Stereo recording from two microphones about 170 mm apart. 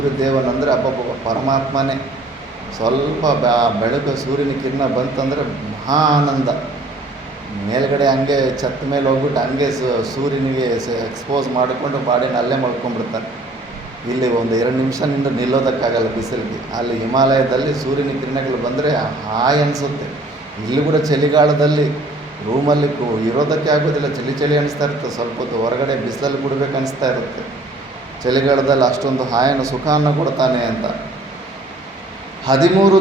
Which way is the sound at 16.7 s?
25° right (ahead or behind).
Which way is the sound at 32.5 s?
20° right (ahead or behind).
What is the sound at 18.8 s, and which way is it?
A man's voice, 25° right (ahead or behind).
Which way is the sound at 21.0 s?
25° right (ahead or behind).